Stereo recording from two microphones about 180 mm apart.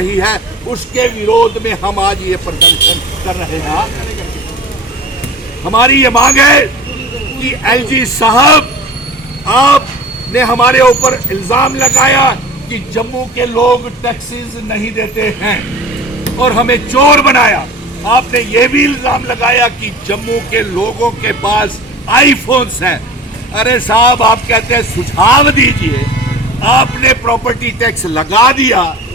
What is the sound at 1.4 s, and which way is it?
Speech, 10° left (ahead or behind).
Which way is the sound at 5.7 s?
15° left (ahead or behind).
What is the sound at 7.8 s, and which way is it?
Speech, 20° left (ahead or behind).